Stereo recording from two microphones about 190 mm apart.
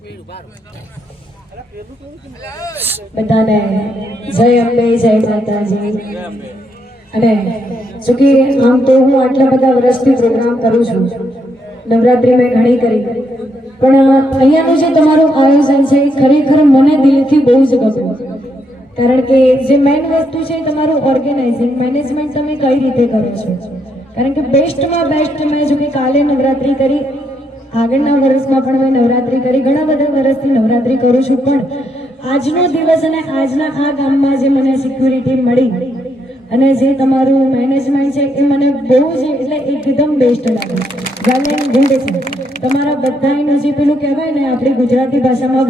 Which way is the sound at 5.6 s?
50° left (ahead or behind).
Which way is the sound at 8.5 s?
25° left (ahead or behind).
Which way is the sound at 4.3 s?
30° left (ahead or behind).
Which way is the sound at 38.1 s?
30° left (ahead or behind).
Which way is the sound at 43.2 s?
30° left (ahead or behind).